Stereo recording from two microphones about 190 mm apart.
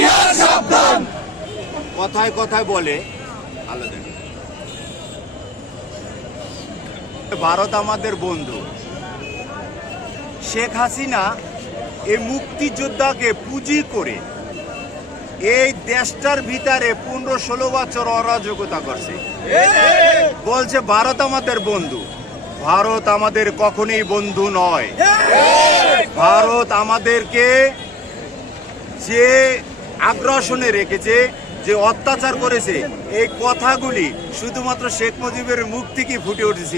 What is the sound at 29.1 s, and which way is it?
Speech, centre (ahead or behind).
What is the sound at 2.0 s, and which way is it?
Speech, 30° left (ahead or behind).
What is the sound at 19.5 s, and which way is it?
A man's voice, 40° right (ahead or behind).